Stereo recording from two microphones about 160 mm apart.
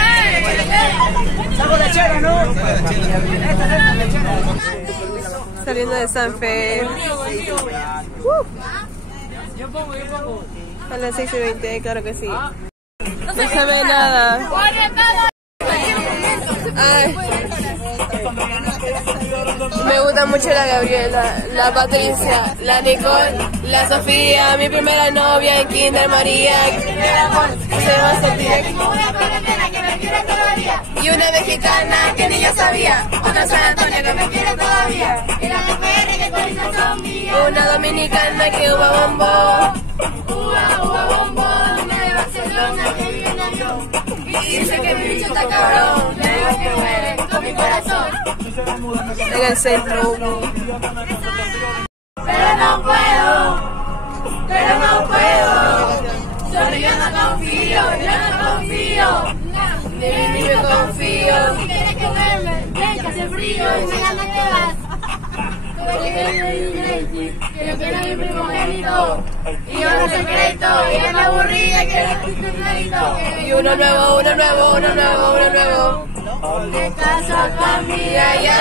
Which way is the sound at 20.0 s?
15° right (ahead or behind).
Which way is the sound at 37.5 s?
65° right (ahead or behind).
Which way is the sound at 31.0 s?
55° right (ahead or behind).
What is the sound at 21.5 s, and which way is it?
Speech, 25° right (ahead or behind).